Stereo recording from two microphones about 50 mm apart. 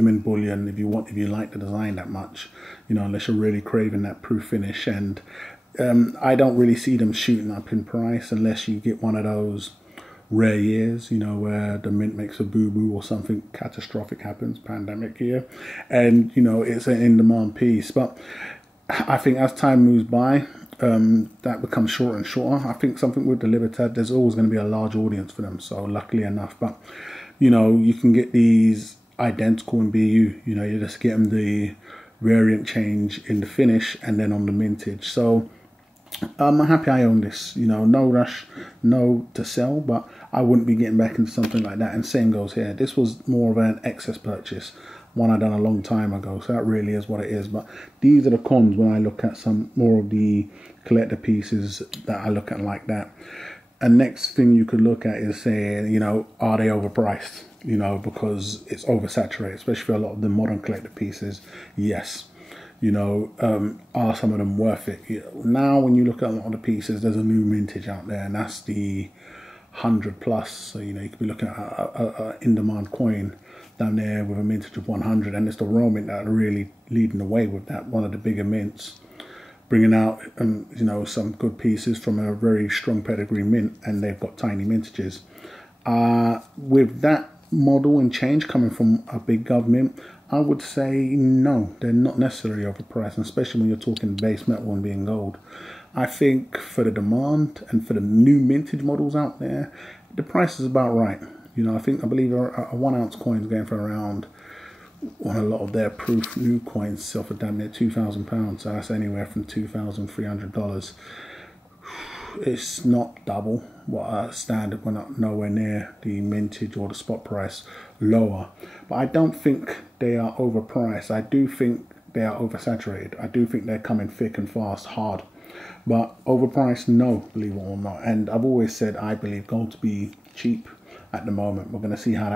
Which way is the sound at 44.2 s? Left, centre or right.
Centre.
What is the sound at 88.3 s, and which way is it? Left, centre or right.
Speech, centre.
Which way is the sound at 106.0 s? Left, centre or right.
Left.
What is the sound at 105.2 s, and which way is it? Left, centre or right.
Speech, centre.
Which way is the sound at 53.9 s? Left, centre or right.
Centre.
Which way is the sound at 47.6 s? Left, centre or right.
Centre.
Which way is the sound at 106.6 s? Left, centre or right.
Centre.